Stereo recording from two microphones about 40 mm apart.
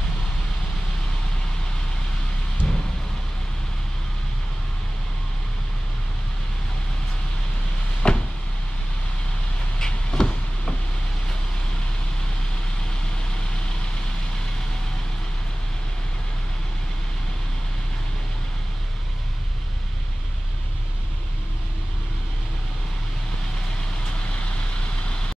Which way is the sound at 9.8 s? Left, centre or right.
Centre.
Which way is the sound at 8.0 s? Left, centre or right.
Left.